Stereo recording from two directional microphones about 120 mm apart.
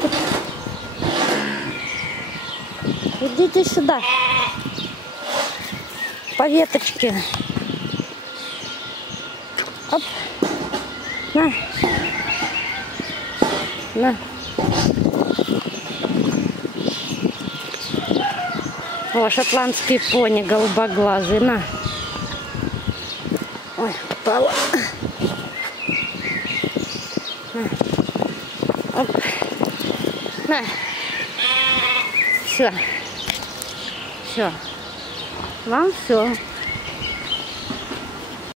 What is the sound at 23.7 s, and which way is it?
Speech, 25° left (ahead or behind).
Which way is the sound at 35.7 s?
5° left (ahead or behind).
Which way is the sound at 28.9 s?
10° left (ahead or behind).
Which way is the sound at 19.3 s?
15° left (ahead or behind).